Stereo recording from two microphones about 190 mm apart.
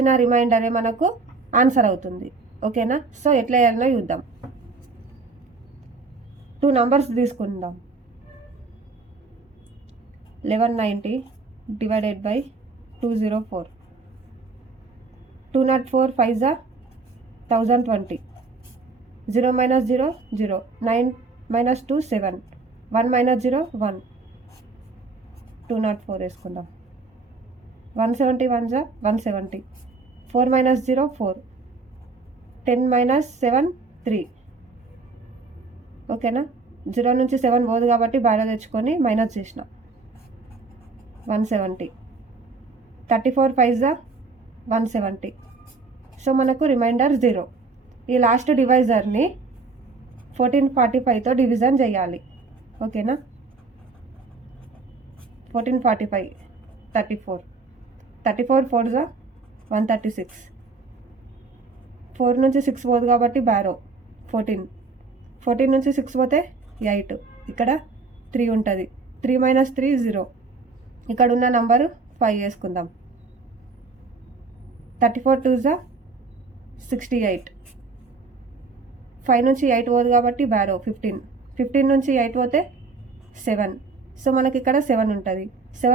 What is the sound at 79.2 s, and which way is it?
A woman's voice, 45° right (ahead or behind).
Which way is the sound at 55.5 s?
40° right (ahead or behind).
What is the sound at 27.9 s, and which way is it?
Speech, 35° right (ahead or behind).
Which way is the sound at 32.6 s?
35° right (ahead or behind).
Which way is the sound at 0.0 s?
40° right (ahead or behind).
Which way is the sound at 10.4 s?
35° right (ahead or behind).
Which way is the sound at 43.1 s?
40° right (ahead or behind).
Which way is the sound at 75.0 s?
45° right (ahead or behind).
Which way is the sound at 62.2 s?
40° right (ahead or behind).